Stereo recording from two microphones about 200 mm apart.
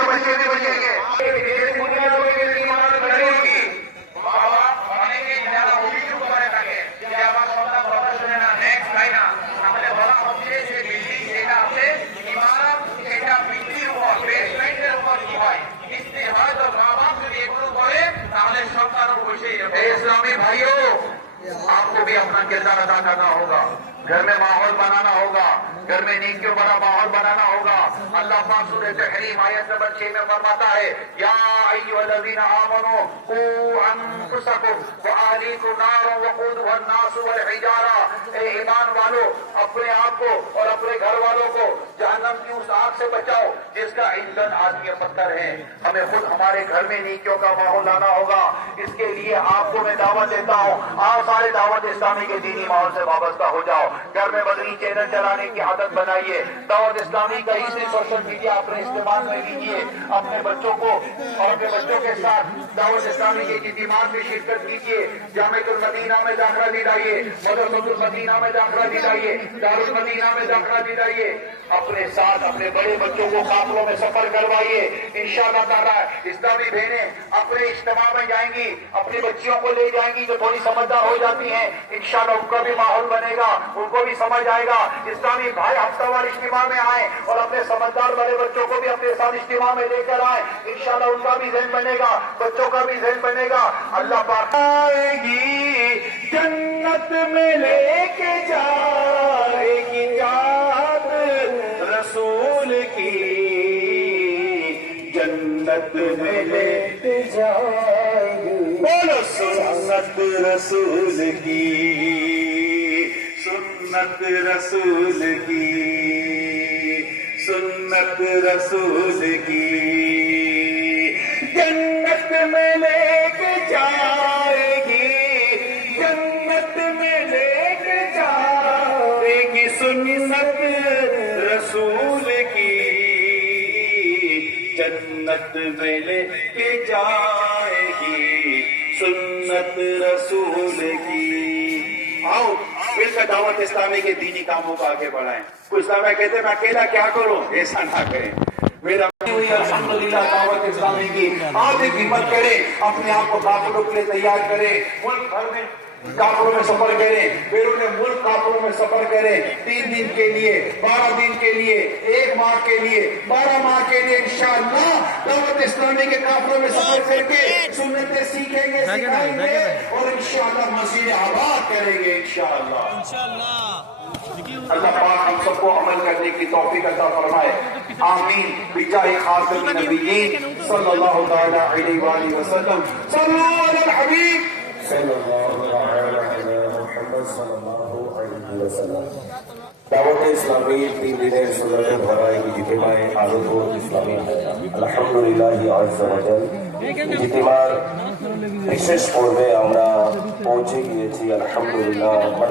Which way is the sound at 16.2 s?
55° left (ahead or behind).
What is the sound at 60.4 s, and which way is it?
Speech, 35° right (ahead or behind).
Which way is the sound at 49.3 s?
30° left (ahead or behind).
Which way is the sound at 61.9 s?
55° right (ahead or behind).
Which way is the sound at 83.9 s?
5° right (ahead or behind).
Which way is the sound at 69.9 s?
55° right (ahead or behind).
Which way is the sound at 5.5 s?
55° left (ahead or behind).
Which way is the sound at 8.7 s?
55° left (ahead or behind).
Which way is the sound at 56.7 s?
15° right (ahead or behind).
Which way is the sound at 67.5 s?
55° right (ahead or behind).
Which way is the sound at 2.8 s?
60° left (ahead or behind).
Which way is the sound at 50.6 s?
20° left (ahead or behind).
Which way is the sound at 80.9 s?
20° right (ahead or behind).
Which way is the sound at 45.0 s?
60° left (ahead or behind).